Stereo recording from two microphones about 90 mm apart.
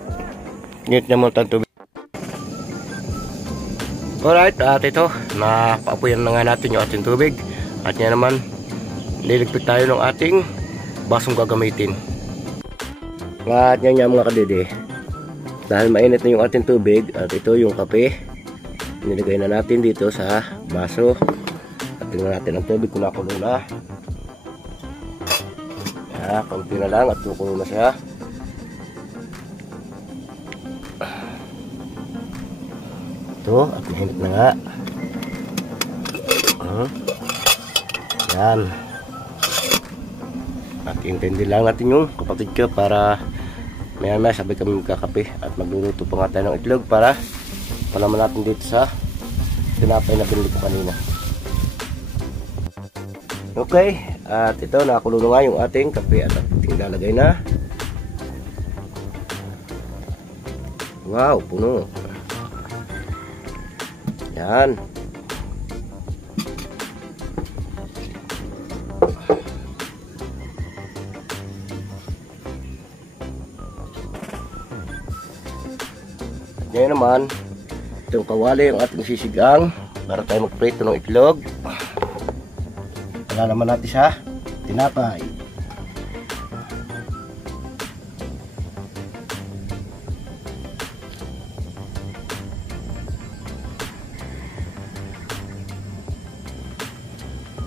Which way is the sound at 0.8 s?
10° left (ahead or behind).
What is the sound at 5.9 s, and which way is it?
Speech, 20° right (ahead or behind).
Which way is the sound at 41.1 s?
Centre (ahead or behind).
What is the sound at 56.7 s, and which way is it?
Speech, 20° left (ahead or behind).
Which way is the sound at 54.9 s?
40° left (ahead or behind).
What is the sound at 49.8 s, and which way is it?
Speech, 35° right (ahead or behind).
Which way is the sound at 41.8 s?
20° left (ahead or behind).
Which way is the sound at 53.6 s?
20° left (ahead or behind).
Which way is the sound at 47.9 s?
35° right (ahead or behind).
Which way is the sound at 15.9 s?
10° left (ahead or behind).